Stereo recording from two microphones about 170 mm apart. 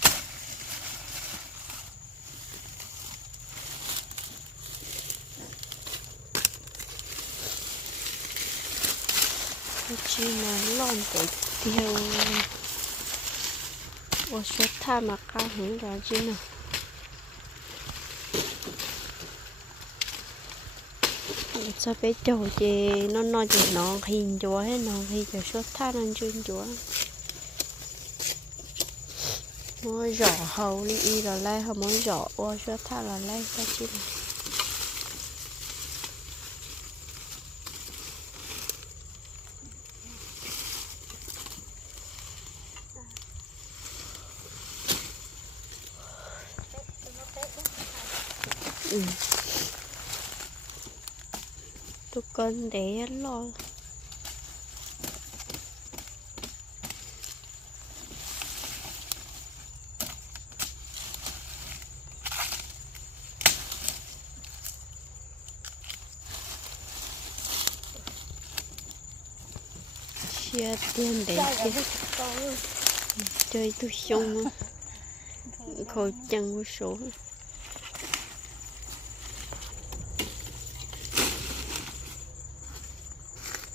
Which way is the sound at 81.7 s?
Centre (ahead or behind).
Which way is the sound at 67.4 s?
30° right (ahead or behind).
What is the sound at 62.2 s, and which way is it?
Crushing, 10° right (ahead or behind).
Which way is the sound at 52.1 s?
15° left (ahead or behind).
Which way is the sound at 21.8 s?
10° left (ahead or behind).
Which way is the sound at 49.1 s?
15° right (ahead or behind).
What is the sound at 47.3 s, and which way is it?
Chicken, 20° left (ahead or behind).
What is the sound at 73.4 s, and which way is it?
Cricket, centre (ahead or behind).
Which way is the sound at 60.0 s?
10° right (ahead or behind).